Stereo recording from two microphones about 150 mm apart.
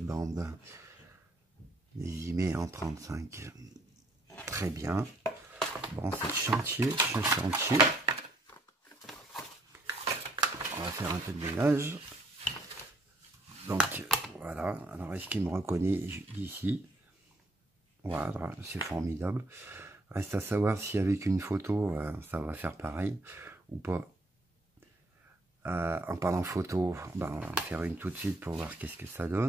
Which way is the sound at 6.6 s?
15° right (ahead or behind).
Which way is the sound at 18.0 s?
10° right (ahead or behind).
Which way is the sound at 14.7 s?
10° right (ahead or behind).